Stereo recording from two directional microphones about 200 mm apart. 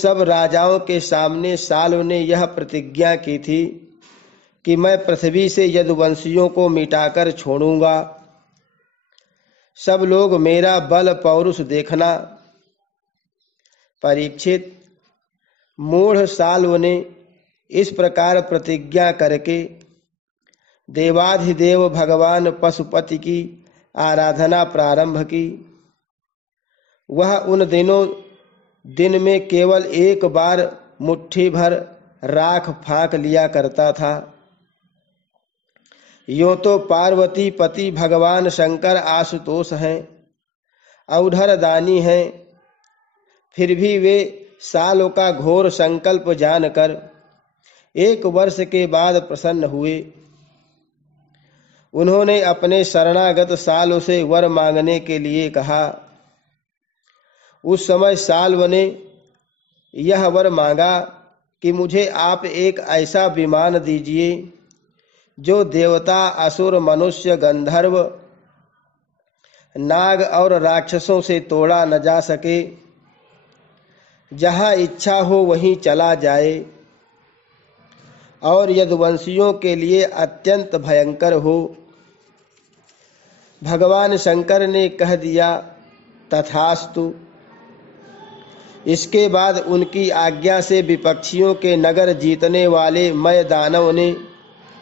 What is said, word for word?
सब राजाओं के सामने साल्व ने यह प्रतिज्ञा की थी कि मैं पृथ्वी से यदुवंशियों को मिटाकर छोड़ूंगा। सब लोग मेरा बल पौरुष देखना। परीक्षित, मूढ़ साल्व ने इस प्रकार प्रतिज्ञा करके देवाधिदेव भगवान पशुपति की आराधना प्रारंभ की। वह उन दिनों दिन में केवल एक बार मुट्ठी भर राख फाँक लिया करता था। यों तो पार्वती पति भगवान शंकर आशुतोष हैं, औढ़र दानी हैं, फिर भी वे सालों का घोर संकल्प जानकर एक वर्ष के बाद प्रसन्न हुए। उन्होंने अपने शरणागत सालों से वर मांगने के लिए कहा। उस समय साल्व ने यह वर मांगा कि मुझे आप एक ऐसा विमान दीजिए जो देवता, असुर, मनुष्य, गंधर्व, नाग और राक्षसों से तोड़ा न जा सके। जहाँ इच्छा हो वहीं चला जाए और यदुवंशियों के लिए अत्यंत भयंकर हो। भगवान शंकर ने कह दिया, तथास्तु। इसके बाद उनकी आज्ञा से विपक्षियों के नगर जीतने वाले मय दानव ने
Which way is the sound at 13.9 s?
40° left (ahead or behind).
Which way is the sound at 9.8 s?
35° left (ahead or behind).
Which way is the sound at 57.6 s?
35° left (ahead or behind).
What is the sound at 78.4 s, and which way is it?
A man's voice, 30° left (ahead or behind).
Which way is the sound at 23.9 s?
35° left (ahead or behind).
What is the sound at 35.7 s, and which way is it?
A man's voice, 35° left (ahead or behind).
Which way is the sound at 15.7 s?
30° left (ahead or behind).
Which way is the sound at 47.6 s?
35° left (ahead or behind).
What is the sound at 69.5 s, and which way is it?
A man's voice, 30° left (ahead or behind).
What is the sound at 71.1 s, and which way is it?
A man's voice, 35° left (ahead or behind).